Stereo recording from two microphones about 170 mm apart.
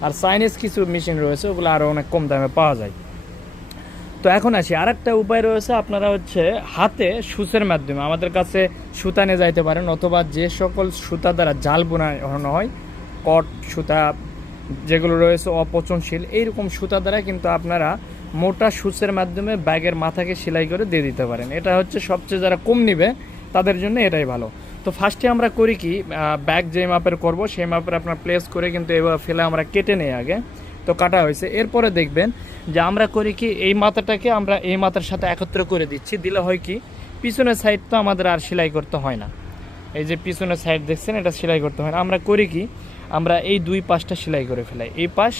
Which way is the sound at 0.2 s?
20° left (ahead or behind).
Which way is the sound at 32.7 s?
5° left (ahead or behind).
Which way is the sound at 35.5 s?
20° left (ahead or behind).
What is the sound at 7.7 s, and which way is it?
A man's voice, 5° left (ahead or behind).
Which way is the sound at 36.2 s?
10° left (ahead or behind).